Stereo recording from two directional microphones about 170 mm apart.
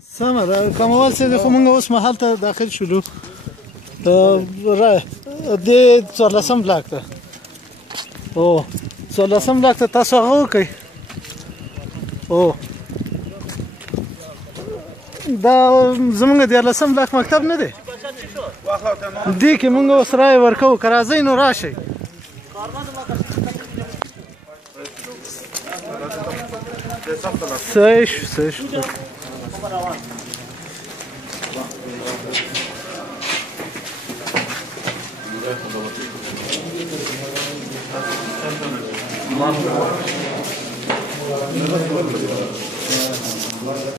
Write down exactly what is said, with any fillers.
سمه ده کموال څه خو موږ اوس محل ته داخل شولو د څوارلسم بلاک ته او څوارلسم بلاک ته تاسو هغه وکئ او دا زمونږ دیارلسم بلاک مکتب نه دی دې کې موږ اوس رایې ورکوو که راځئ نو راشئ صحیح شو صحیح شو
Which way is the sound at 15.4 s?
15° left (ahead or behind).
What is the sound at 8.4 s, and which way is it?
Speech, 35° left (ahead or behind).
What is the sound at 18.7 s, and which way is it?
Speech, 5° left (ahead or behind).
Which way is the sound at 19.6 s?
Centre (ahead or behind).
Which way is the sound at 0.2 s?
40° left (ahead or behind).